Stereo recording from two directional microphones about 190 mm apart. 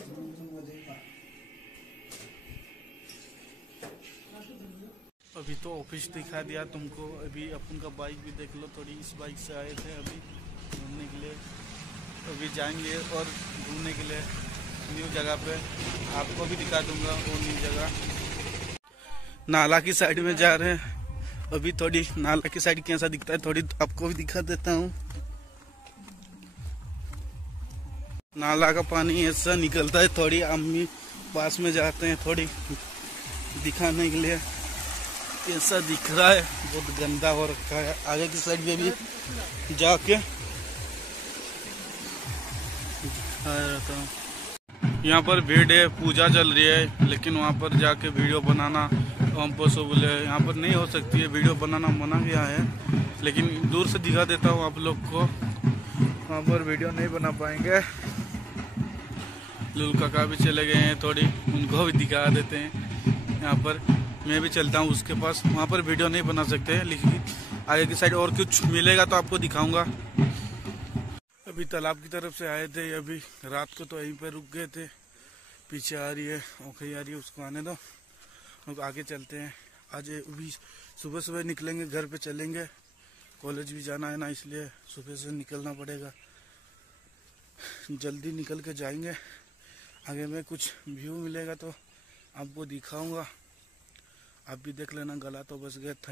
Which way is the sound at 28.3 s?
10° left (ahead or behind).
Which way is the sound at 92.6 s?
5° left (ahead or behind).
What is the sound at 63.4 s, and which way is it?
Speech, 10° left (ahead or behind).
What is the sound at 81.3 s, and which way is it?
A man's voice, 10° left (ahead or behind).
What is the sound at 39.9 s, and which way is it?
A man's voice, 20° left (ahead or behind).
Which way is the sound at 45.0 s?
5° left (ahead or behind).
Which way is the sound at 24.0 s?
5° left (ahead or behind).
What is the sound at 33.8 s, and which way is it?
A man's voice, 10° left (ahead or behind).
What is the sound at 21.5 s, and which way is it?
Speech, 25° left (ahead or behind).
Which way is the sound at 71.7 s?
5° left (ahead or behind).